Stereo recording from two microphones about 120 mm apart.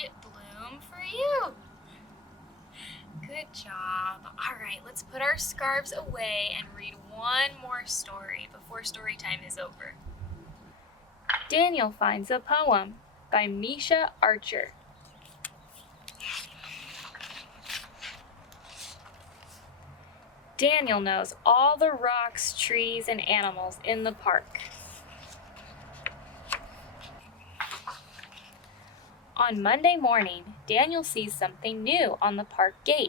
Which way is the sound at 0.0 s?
Centre (ahead or behind).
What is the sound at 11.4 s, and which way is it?
Speech, 40° left (ahead or behind).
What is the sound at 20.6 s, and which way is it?
A woman's voice, 40° left (ahead or behind).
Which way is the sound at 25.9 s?
15° left (ahead or behind).